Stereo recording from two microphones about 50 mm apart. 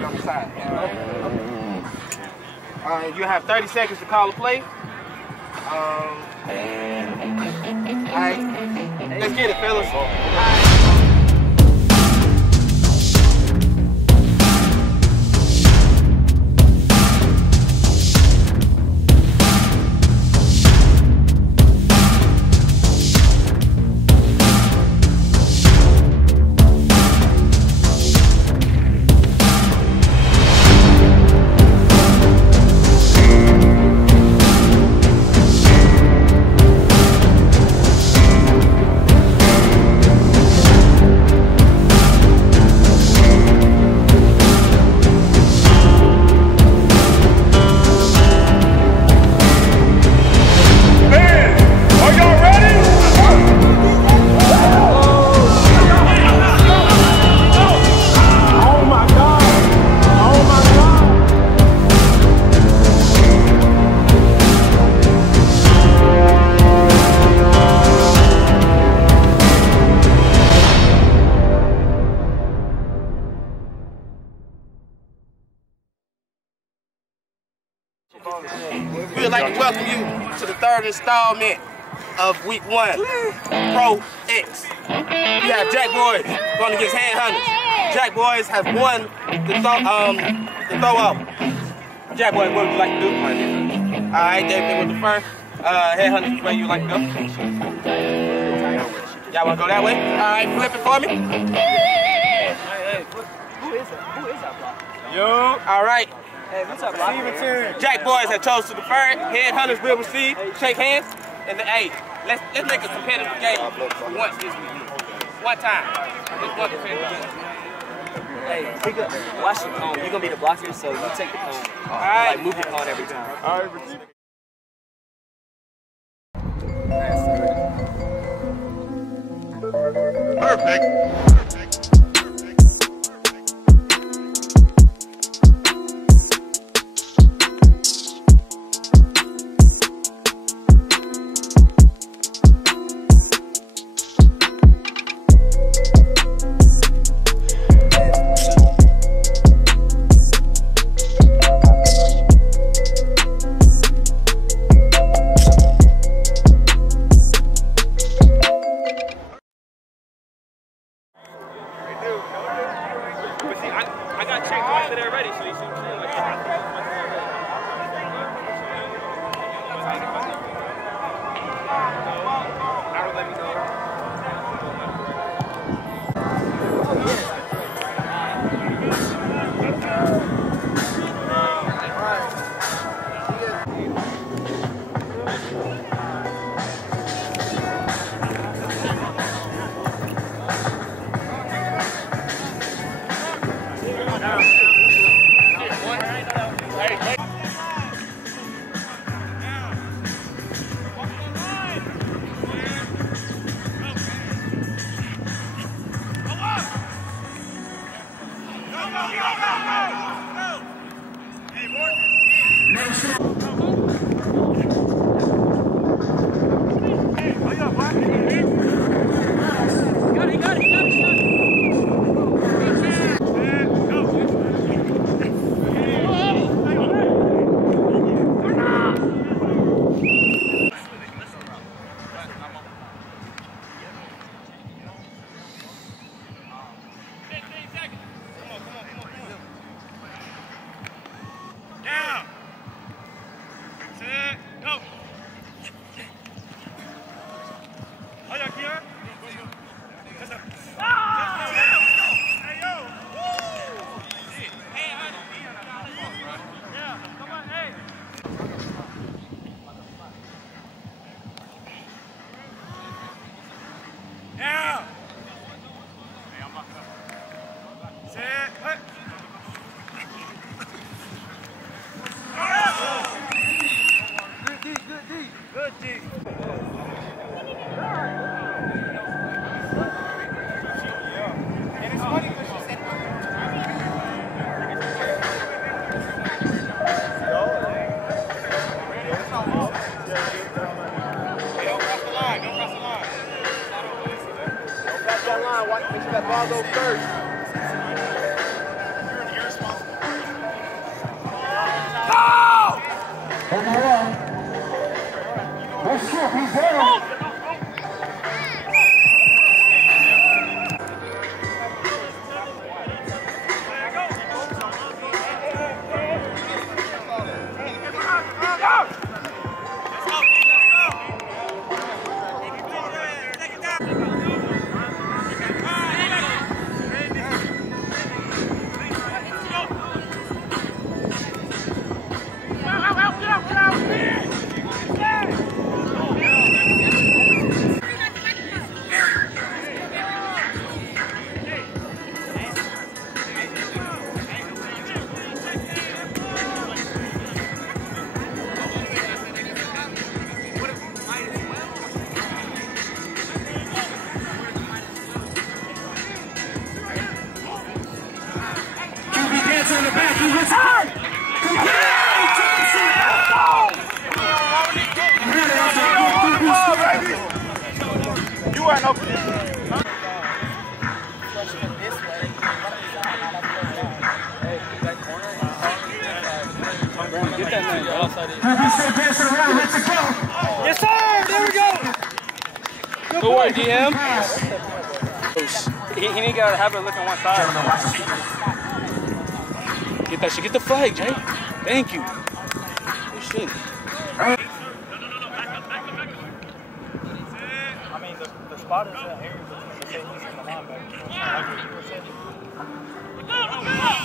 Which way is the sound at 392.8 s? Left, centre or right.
Left.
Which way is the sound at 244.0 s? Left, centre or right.
Centre.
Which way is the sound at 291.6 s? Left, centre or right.
Left.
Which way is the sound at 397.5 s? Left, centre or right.
Centre.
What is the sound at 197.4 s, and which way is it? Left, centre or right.
Music, left.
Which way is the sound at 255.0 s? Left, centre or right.
Left.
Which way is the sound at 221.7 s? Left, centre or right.
Left.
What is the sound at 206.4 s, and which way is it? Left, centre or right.
Music, left.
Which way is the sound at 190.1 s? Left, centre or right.
Left.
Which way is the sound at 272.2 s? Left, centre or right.
Left.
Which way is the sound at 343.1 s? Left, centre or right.
Right.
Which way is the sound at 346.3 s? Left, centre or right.
Right.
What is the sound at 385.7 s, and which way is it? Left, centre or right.
Music, left.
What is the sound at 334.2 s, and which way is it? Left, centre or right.
Vehicle, right.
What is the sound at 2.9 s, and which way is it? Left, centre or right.
Speech, centre.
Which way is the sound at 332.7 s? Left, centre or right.
Left.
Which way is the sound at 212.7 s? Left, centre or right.
Left.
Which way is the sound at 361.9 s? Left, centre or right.
Left.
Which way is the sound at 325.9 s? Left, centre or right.
Right.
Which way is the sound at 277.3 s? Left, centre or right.
Left.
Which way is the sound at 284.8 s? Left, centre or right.
Left.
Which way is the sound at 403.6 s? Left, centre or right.
Left.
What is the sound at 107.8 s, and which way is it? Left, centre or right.
Speech, centre.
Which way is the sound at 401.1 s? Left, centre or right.
Centre.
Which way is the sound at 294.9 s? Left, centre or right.
Left.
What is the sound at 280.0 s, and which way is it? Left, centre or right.
Vehicle, left.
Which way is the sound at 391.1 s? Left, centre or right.
Left.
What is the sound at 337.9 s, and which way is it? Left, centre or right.
Music, right.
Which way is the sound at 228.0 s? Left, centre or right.
Left.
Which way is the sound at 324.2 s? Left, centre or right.
Right.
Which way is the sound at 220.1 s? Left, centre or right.
Left.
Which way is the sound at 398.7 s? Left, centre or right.
Left.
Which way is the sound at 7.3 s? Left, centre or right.
Right.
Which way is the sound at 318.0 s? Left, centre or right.
Left.